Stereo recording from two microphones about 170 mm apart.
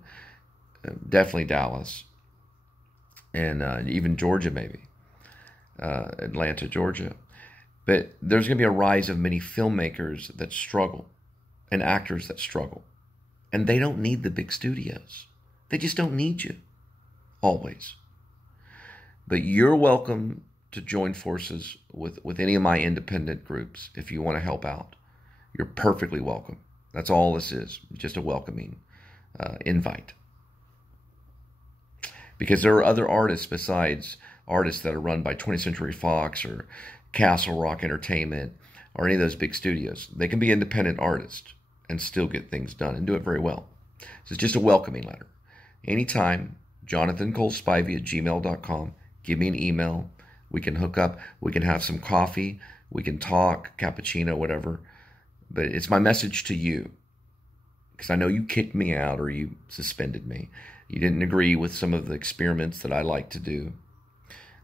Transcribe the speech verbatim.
definitely Dallas, and uh, even Georgia maybe, uh, Atlanta, Georgia. But there's going to be a rise of many filmmakers that struggle and actors that struggle. And they don't need the big studios. They just don't need you, always. But you're welcome to join forces with, with any of my independent groups if you want to help out. You're perfectly welcome. That's all this is, just a welcoming uh, invite. Because there are other artists besides artists that are run by twentieth Century Fox or Castle Rock Entertainment or any of those big studios. They can be independent artists and still get things done and do it very well. So it's just a welcoming letter. Anytime, Jonathan Cole Spivey at gmail dot com. Give me an email. We can hook up. We can have some coffee. We can talk, cappuccino, whatever. But it's my message to you. Because I know you kicked me out or you suspended me. You didn't agree with some of the experiments that I like to do.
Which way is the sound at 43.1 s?
5° left (ahead or behind).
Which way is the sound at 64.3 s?
5° left (ahead or behind).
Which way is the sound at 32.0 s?
5° left (ahead or behind).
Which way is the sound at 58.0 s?
5° left (ahead or behind).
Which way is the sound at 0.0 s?
5° left (ahead or behind).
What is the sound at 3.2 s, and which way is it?
Speech, 10° left (ahead or behind).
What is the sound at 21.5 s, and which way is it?
Speech, 5° left (ahead or behind).